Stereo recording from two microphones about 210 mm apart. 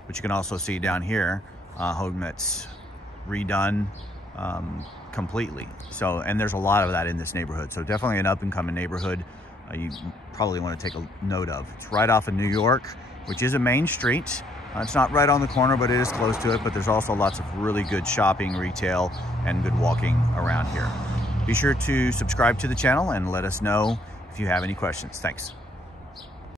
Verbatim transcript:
But you can also see down here, uh, home that's redone um, completely. So, and there's a lot of that in this neighborhood. So definitely an up and coming neighborhood uh, you probably want to take a note of. It's right off of New York, which is a main street. Uh, it's not right on the corner, but it is close to it. But there's also lots of really good shopping, retail, and good walking around here. Be sure to subscribe to the channel and let us know if you have any questions. Thanks.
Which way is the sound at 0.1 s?
5° left (ahead or behind).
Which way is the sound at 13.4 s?
10° left (ahead or behind).